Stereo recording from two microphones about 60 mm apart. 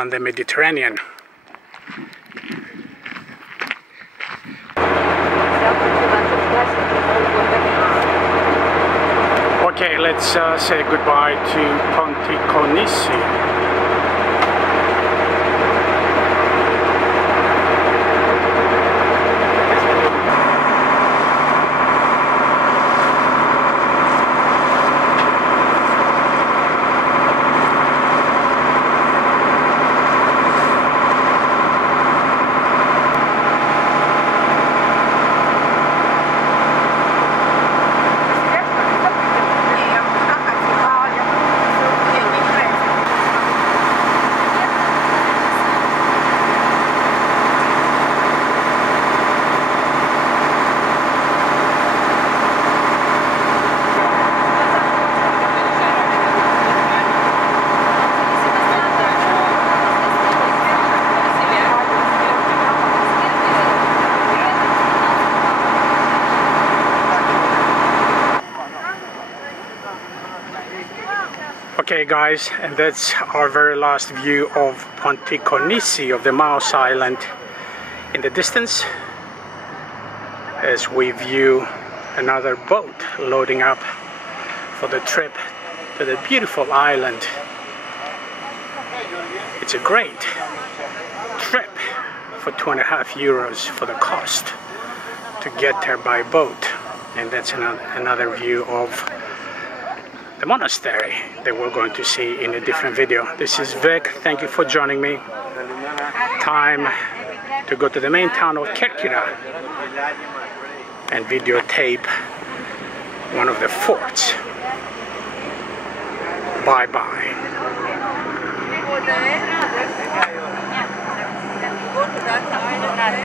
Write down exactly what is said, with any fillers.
on the Mediterranean. Okay, let's uh, say goodbye to Ponticonisi. Okay guys, and that's our very last view of Ponticonisi, of the Mouse Island in the distance, as we view another boat loading up for the trip to the beautiful island. It's a great trip for two and a half euros for the cost to get there by boat. And that's another, another view of the monastery that we're going to see in a different video. This is Vic, thank you for joining me. Time to go to the main town of Kerkyra and videotape one of the forts. Bye bye.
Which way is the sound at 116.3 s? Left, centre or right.
Left.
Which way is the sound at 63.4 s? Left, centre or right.
Centre.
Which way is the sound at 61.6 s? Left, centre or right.
Left.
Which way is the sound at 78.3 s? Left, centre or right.
Centre.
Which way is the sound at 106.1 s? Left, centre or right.
Left.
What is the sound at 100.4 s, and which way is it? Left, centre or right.
Speech, left.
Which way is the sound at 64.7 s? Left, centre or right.
Left.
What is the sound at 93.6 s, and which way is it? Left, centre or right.
Speech, centre.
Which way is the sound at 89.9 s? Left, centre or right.
Left.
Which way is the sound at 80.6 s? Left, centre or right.
Left.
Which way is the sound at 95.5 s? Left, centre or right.
Centre.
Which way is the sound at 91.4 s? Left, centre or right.
Centre.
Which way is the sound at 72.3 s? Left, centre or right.
Centre.